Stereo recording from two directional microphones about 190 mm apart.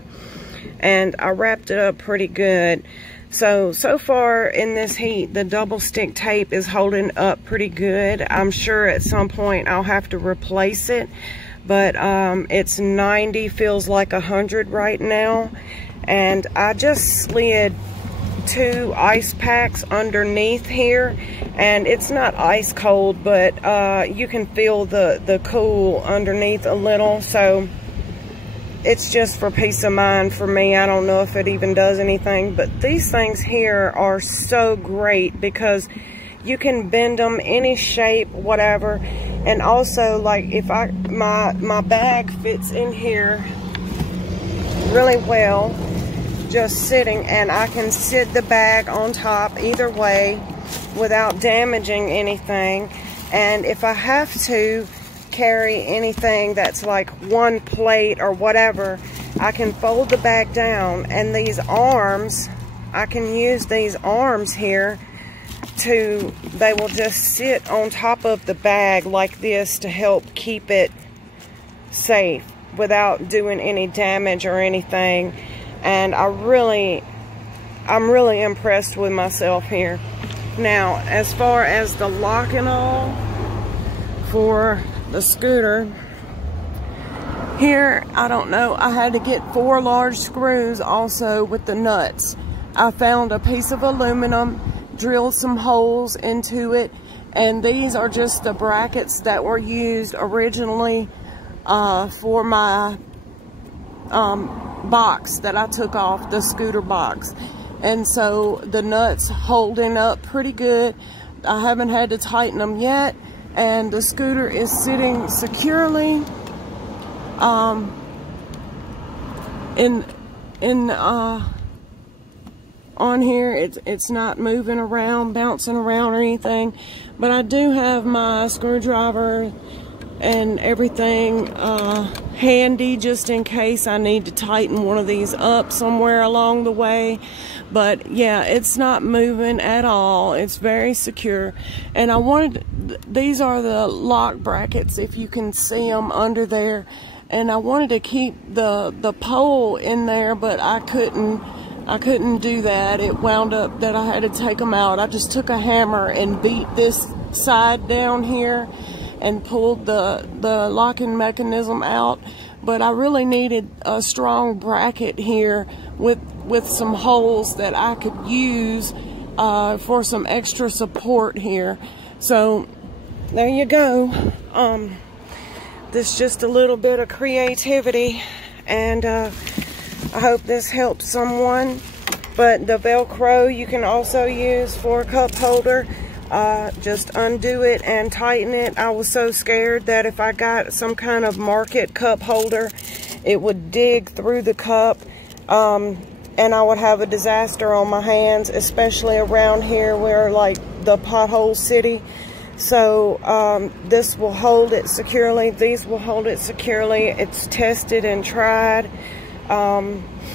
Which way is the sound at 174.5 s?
50° right (ahead or behind).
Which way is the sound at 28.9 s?
15° left (ahead or behind).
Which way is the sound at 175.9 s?
50° right (ahead or behind).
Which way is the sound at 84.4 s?
15° right (ahead or behind).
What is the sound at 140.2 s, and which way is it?
Speech, 40° right (ahead or behind).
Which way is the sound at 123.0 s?
20° right (ahead or behind).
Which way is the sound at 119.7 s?
25° right (ahead or behind).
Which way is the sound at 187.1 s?
10° left (ahead or behind).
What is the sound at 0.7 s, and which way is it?
Speech, 5° left (ahead or behind).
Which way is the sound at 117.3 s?
20° right (ahead or behind).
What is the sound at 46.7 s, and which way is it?
Speech, 15° left (ahead or behind).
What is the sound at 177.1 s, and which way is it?
Speech, 5° right (ahead or behind).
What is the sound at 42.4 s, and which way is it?
Speech, 50° left (ahead or behind).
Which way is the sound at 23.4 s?
10° left (ahead or behind).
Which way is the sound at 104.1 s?
20° right (ahead or behind).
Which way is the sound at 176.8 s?
25° right (ahead or behind).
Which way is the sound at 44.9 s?
15° left (ahead or behind).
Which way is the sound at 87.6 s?
10° right (ahead or behind).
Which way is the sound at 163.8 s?
25° right (ahead or behind).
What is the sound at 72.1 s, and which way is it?
Speech, 10° left (ahead or behind).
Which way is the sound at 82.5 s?
20° right (ahead or behind).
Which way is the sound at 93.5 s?
20° right (ahead or behind).